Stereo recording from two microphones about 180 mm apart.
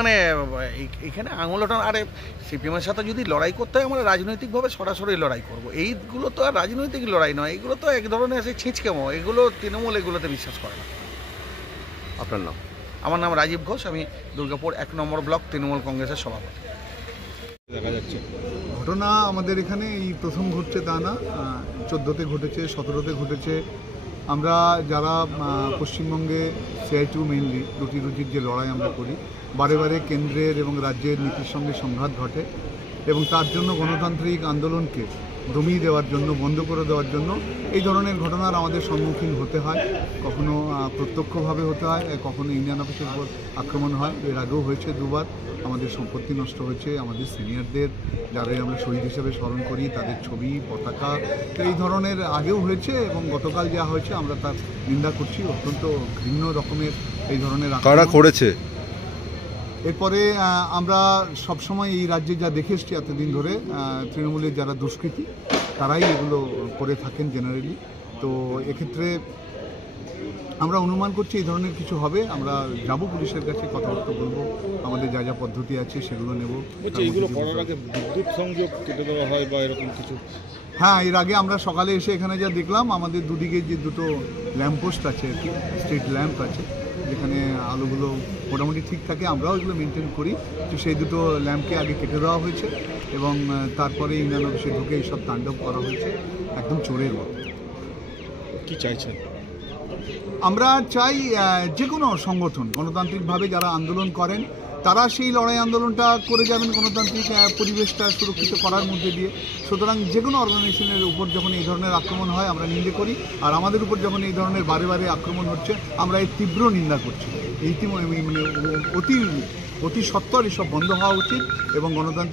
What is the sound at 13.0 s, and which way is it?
Speech, 5° right (ahead or behind).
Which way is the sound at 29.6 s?
15° right (ahead or behind).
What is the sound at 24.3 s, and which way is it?
A man's voice, 10° right (ahead or behind).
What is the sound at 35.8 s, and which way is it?
A man's voice, 15° right (ahead or behind).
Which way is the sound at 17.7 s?
65° right (ahead or behind).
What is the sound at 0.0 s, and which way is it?
Speech, centre (ahead or behind).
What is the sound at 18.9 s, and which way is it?
Speech, 15° right (ahead or behind).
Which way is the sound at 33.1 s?
15° right (ahead or behind).